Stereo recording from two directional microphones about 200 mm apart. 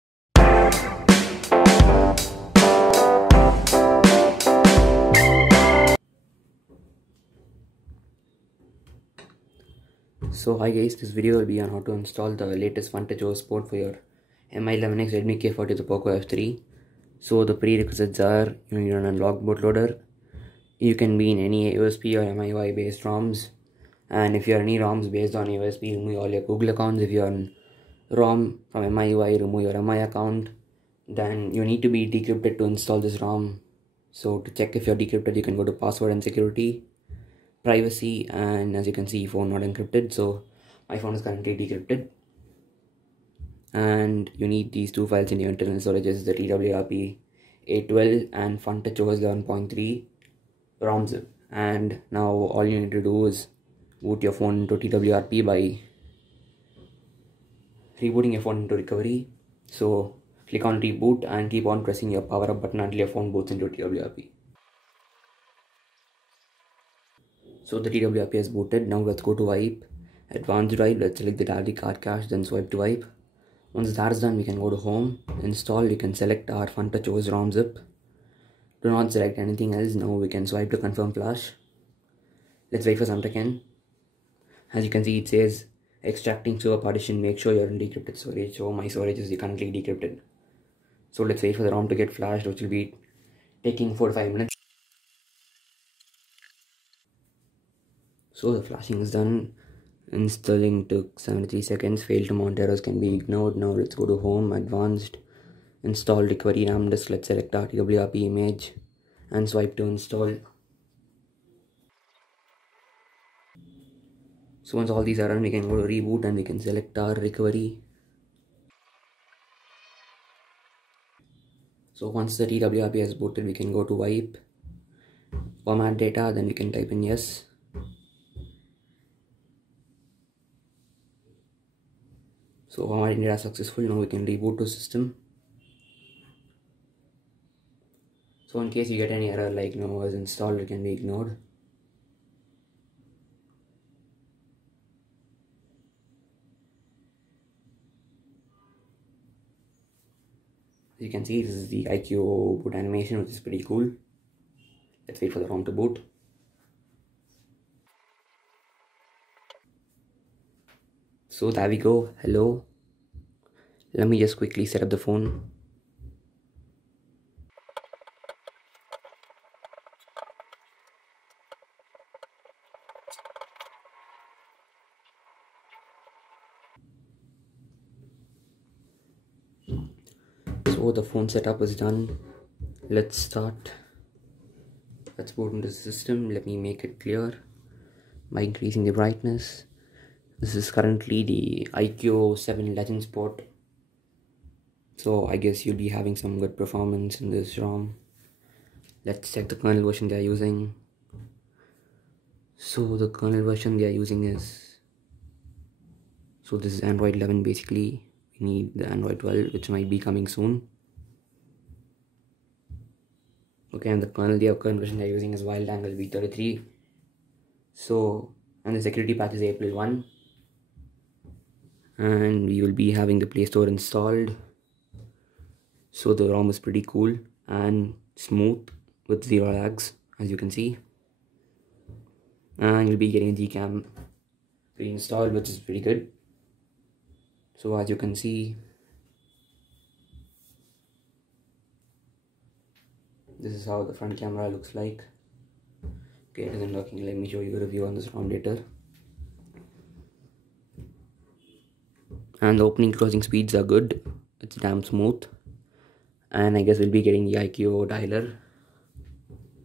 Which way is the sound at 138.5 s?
20° left (ahead or behind).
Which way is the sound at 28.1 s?
25° right (ahead or behind).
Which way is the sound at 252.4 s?
40° right (ahead or behind).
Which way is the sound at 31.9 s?
10° right (ahead or behind).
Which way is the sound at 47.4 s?
15° right (ahead or behind).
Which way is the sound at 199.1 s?
40° right (ahead or behind).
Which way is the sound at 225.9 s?
40° right (ahead or behind).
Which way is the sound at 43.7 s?
25° right (ahead or behind).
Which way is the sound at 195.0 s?
40° right (ahead or behind).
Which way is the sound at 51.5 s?
Centre (ahead or behind).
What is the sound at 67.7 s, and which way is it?
Speech, 5° right (ahead or behind).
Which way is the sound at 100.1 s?
35° right (ahead or behind).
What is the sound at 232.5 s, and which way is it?
Speech, 45° right (ahead or behind).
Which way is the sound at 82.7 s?
15° right (ahead or behind).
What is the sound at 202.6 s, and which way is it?
Speech, 55° right (ahead or behind).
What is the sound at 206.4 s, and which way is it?
Speech, 55° right (ahead or behind).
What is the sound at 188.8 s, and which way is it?
Speech, 15° left (ahead or behind).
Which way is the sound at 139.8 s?
5° right (ahead or behind).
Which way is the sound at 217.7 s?
10° right (ahead or behind).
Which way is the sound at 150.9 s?
10° right (ahead or behind).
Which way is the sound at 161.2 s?
5° right (ahead or behind).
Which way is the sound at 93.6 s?
15° left (ahead or behind).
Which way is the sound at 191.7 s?
20° right (ahead or behind).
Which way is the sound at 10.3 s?
15° right (ahead or behind).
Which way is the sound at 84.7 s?
30° left (ahead or behind).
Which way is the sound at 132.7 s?
25° right (ahead or behind).